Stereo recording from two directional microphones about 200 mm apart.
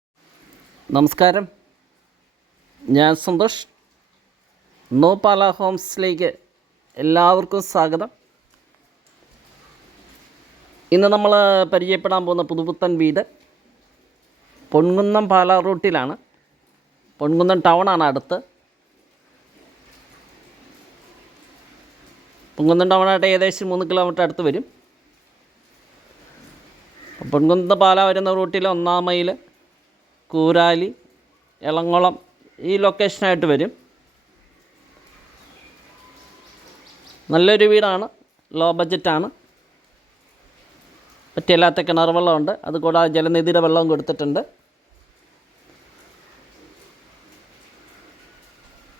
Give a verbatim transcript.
നമസ്കാരം, ഞാൻ സന്തോഷ്. നോപ്പാല ഹോംസിലേക്ക് എല്ലാവർക്കും സ്വാഗതം. ഇന്ന് നമ്മൾ പരിചയപ്പെടാൻ പോകുന്ന പുതുപുത്തൻ വീട് പൊൻകുന്നം പാല റൂട്ടിലാണ്. പൊൻകുന്നം ടൗണാണ് അടുത്ത്. പൊൻകുന്നം ടൗണായിട്ട് ഏകദേശം മൂന്ന് കിലോമീറ്റർ അടുത്ത് വരും. പൊൻകുന്നം പാല വരുന്ന റൂട്ടിൽ ഒന്നാം മൈൽ, കൂരാലി, എളംകുളം ഈ ലൊക്കേഷനായിട്ട് വരും. നല്ലൊരു വീടാണ്, ലോ ബഡ്ജറ്റാണ്. പറ്റിയല്ലാത്ത കിണർ വെള്ളമുണ്ട്, അതുകൂടാതെ ജലനിധിയുടെ വെള്ളവും കൊടുത്തിട്ടുണ്ട്.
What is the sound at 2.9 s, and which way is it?
Speech, 25° right (ahead or behind).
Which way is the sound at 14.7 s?
10° right (ahead or behind).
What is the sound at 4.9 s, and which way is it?
A man's voice, 20° right (ahead or behind).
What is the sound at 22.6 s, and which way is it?
A man's voice, centre (ahead or behind).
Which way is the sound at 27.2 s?
5° left (ahead or behind).